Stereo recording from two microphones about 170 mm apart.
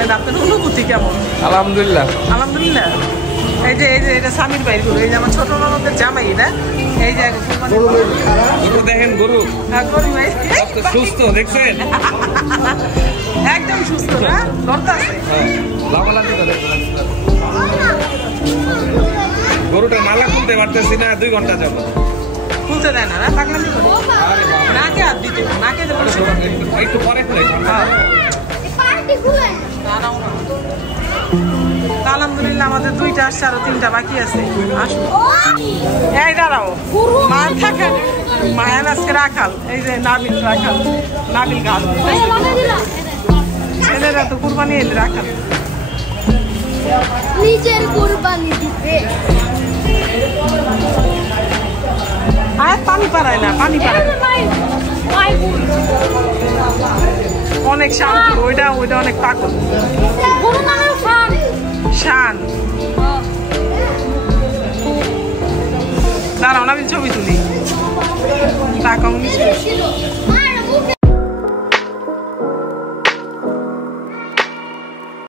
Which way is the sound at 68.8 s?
10° right (ahead or behind).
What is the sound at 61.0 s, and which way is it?
Music, centre (ahead or behind).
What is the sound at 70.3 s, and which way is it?
Children playing, 75° right (ahead or behind).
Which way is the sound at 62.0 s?
10° right (ahead or behind).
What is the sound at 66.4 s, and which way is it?
Speech, 5° right (ahead or behind).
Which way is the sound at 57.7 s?
15° right (ahead or behind).